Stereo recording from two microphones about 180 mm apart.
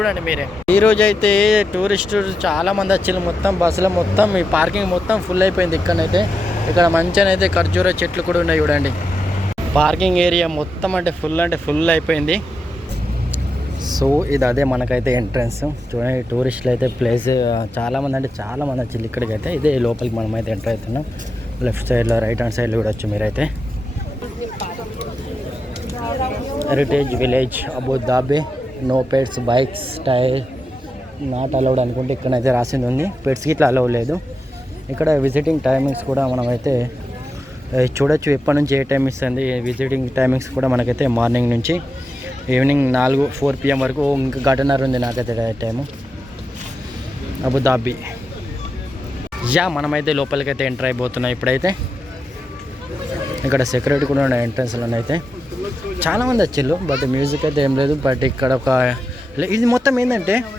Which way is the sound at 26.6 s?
15° right (ahead or behind).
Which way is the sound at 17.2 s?
20° left (ahead or behind).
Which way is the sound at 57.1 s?
35° right (ahead or behind).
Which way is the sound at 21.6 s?
10° right (ahead or behind).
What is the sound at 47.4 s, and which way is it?
Speech, 15° right (ahead or behind).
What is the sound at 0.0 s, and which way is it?
Speech, 5° right (ahead or behind).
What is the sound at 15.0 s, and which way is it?
Speech, 15° right (ahead or behind).